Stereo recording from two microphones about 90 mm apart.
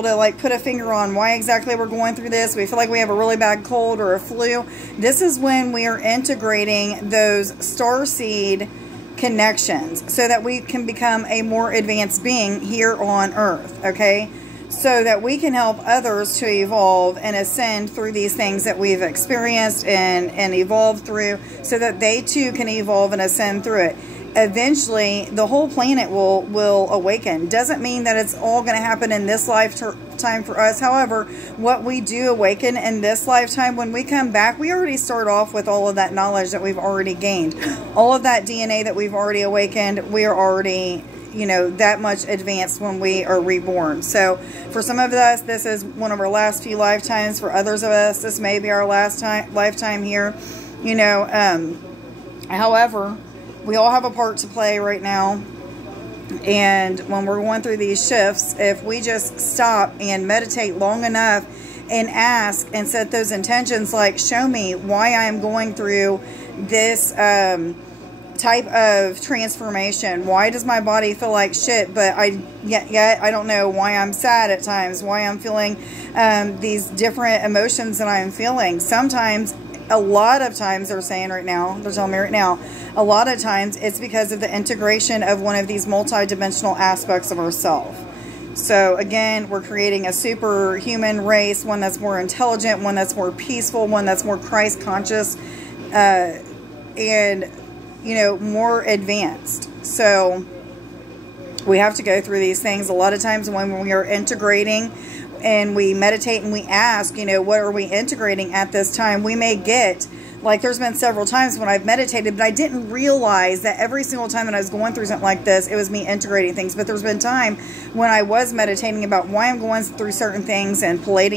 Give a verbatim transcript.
to like put a finger on why exactly we're going through this. We feel like we have a really bad cold or a flu. This is when we are integrating those starseed connections so that we can become a more advanced being here on Earth, okay? So that we can help others to evolve and ascend through these things that we've experienced and, and evolved through, so that they too can evolve and ascend through it. Eventually, the whole planet will, will awaken. Doesn't mean that it's all going to happen in this lifetime for us. However, what we do awaken in this lifetime, when we come back, we already start off with all of that knowledge that we've already gained. All of that D N A that we've already awakened, we are already, you know, that much advanced when we are reborn. So for some of us, this is one of our last few lifetimes. For others of us, this may be our last time lifetime here. You know, um, however, we all have a part to play right now. And when we're going through these shifts, if we just stop and meditate long enough and ask and set those intentions, like, show me why I am going through this um, type of transformation. Why does my body feel like shit, but I yet, yet I don't know why I'm sad at times, why I'm feeling um, these different emotions that I'm feeling. Sometimes, a lot of times they're saying right now, they're telling me right now, a lot of times it's because of the integration of one of these multi-dimensional aspects of ourselves. So again, we're creating a superhuman race, one that's more intelligent, one that's more peaceful, one that's more Christ conscious, uh, and, you know, more advanced. So we have to go through these things. A lot of times when we are integrating and we meditate and we ask, you know, what are we integrating at this time, we may get, like, there's been several times when I've meditated, but I didn't realize that every single time that I was going through something like this, it was me integrating things. But there's been time when I was meditating about why I'm going through certain things and Palladium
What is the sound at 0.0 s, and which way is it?
A woman's voice, 20° left (ahead or behind).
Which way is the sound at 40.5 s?
20° left (ahead or behind).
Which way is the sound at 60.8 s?
25° left (ahead or behind).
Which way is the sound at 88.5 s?
25° left (ahead or behind).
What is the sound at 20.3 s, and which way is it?
A woman's voice, 15° left (ahead or behind).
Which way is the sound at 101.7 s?
20° left (ahead or behind).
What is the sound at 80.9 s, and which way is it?
A woman's voice, 20° left (ahead or behind).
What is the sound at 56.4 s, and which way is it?
Speech, 20° left (ahead or behind).